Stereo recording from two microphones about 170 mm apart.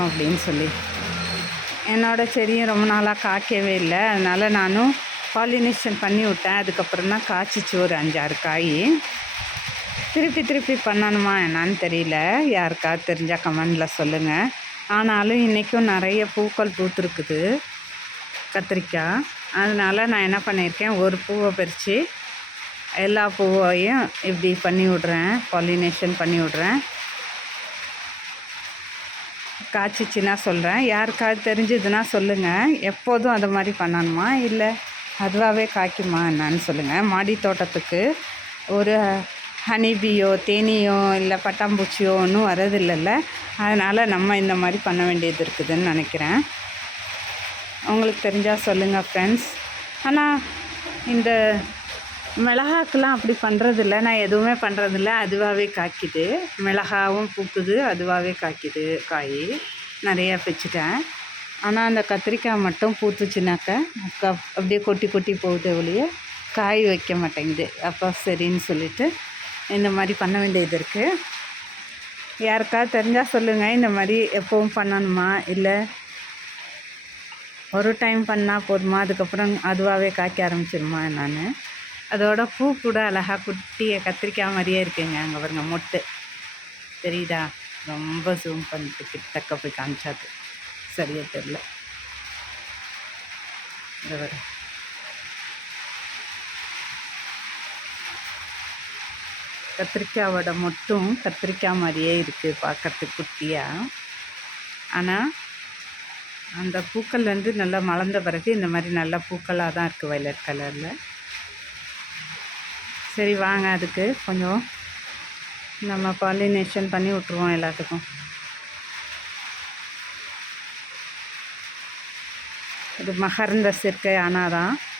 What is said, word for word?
அப்படின்னு சொல்லி. என்னோடய செடியும் ரொம்ப நாளாக காய்க்கவே இல்லை, அதனால் நானும் பாலினேஷன் பண்ணி விட்டேன். அதுக்கப்புறம் தான் காய்ச்சிச்சு ஒரு அஞ்சாறு காய். திருப்பி திருப்பி பண்ணணுமா என்னான்னு தெரியல, யாருக்காவது தெரிஞ்சால் கமெண்டில் சொல்லுங்கள். ஆனாலும் இன்றைக்கும் நிறைய பூக்கள் பூத்துருக்குது கத்திரிக்காய். அதனால் நான் என்ன பண்ணியிருக்கேன், ஒரு பூவை பறித்து எல்லா பூவையும் இப்படி பண்ணி விட்றேன், பாலினேஷன் பண்ணி விட்றேன். காய்ச்சிச்சின்னா சொல்கிறேன், யாருக்காவது தெரிஞ்சதுன்னா சொல்லுங்கள். எப்போதும் அது மாதிரி பண்ணணுமா இல்லை அதுவாகவே காய்க்குமா என்னான்னு சொல்லுங்கள். மாடி தோட்டத்துக்கு ஒரு ஹனிபியோ தேனியோ இல்லை பட்டாம்பூச்சியோ ஒன்றும் வரதில்லைல்ல, அதனால் நம்ம இந்த மாதிரி பண்ண வேண்டியது இருக்குதுன்னு நினைக்கிறேன். உங்களுக்கு தெரிஞ்சால் சொல்லுங்கள் ஃப்ரெண்ட்ஸ். ஆனால் இந்த மிளகாக்கெலாம் அப்படி பண்ணுறதில்ல, நான் எதுவுமே பண்ணுறதில்ல, அதுவாகவே காய்க்குது. மிளகாவும் பூக்குது, அதுவாகவே காய்க்குது காய். நிறையா பிச்சுட்டேன். ஆனால் அந்த கத்திரிக்காய் மட்டும் பூத்துச்சுனாக்கா க அப்படியே கொட்டி கொட்டி போகுது ஒழிய காய் வைக்க மாட்டேங்குது. அப்போ சரின்னு சொல்லிவிட்டு இந்த மாதிரி பண்ண வேண்டியது இருக்குது. யாருக்காவது தெரிஞ்சால் சொல்லுங்கள், இந்த மாதிரி எப்பவும் பண்ணணுமா இல்லை ஒரு டைம் பண்ணால் போதுமா, அதுக்கப்புறம் அதுவாகவே காய்க்க ஆரம்பிச்சிருமா நான். அதோட பூ கூட அழகாக குட்டிய கத்திரிக்காய் மாதிரியே இருக்குங்க. அங்கே பாருங்க மொட்டு தெரியுதா, ரொம்ப ஜூம் பண்ணிட்டு கிட்டக்க போய் காமிச்சாது சரியா தெரியல. இந்த வர கத்திரிக்காயோட மொட்டும் கத்திரிக்காய் மாதிரியே இருக்குது பார்க்கறதுக்கு குட்டியாக. ஆனால் அந்த பூக்கள் வந்து நல்லா மலர்ந்த பிறகு இந்த மாதிரி நல்ல பூக்களாக தான் இருக்குது வயலட் கலரில். சரி வாங்க, அதுக்கு கொஞ்சம் நம்ம பாலினேஷன் பண்ணி விட்ருவோம் எல்லாத்துக்கும். இது மகரந்த சேர்க்கை ஆனால் தான்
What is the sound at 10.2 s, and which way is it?
Speech, 10° left (ahead or behind).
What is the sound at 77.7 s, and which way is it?
Speech, 10° right (ahead or behind).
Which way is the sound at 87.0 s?
Centre (ahead or behind).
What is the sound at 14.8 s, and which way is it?
Speech, centre (ahead or behind).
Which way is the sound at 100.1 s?
10° right (ahead or behind).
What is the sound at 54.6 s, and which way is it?
Speech, centre (ahead or behind).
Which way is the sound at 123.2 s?
10° right (ahead or behind).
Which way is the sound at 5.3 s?
15° left (ahead or behind).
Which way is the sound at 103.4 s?
5° right (ahead or behind).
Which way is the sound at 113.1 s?
5° right (ahead or behind).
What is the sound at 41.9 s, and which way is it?
Speech, 5° right (ahead or behind).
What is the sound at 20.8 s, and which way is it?
Speech, 5° left (ahead or behind).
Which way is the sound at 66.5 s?
Centre (ahead or behind).